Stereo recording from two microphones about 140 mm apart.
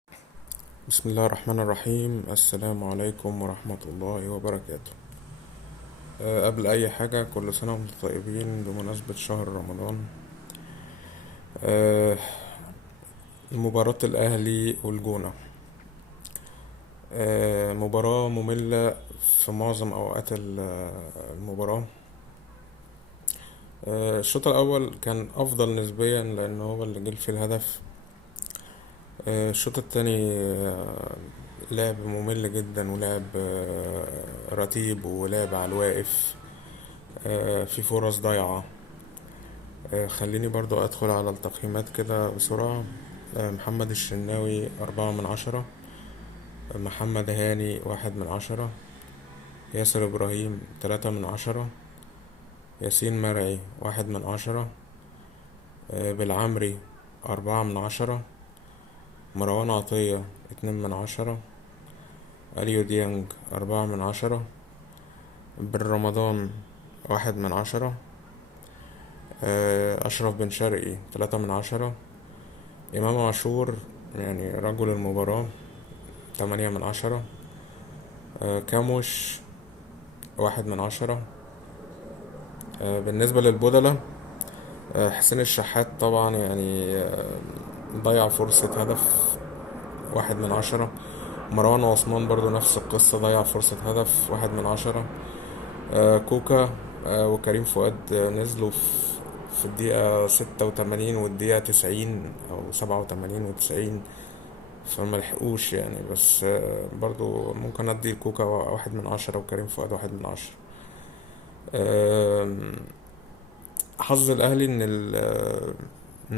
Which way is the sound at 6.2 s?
65° left (ahead or behind).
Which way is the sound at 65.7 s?
70° left (ahead or behind).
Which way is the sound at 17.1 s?
65° left (ahead or behind).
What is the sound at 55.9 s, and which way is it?
A man's voice, 60° left (ahead or behind).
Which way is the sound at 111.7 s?
60° left (ahead or behind).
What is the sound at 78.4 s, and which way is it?
Speech, 60° left (ahead or behind).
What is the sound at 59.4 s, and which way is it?
A man's voice, 60° left (ahead or behind).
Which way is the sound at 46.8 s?
55° left (ahead or behind).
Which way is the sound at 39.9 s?
65° left (ahead or behind).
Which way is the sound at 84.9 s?
70° left (ahead or behind).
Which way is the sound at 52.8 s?
60° left (ahead or behind).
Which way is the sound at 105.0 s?
60° left (ahead or behind).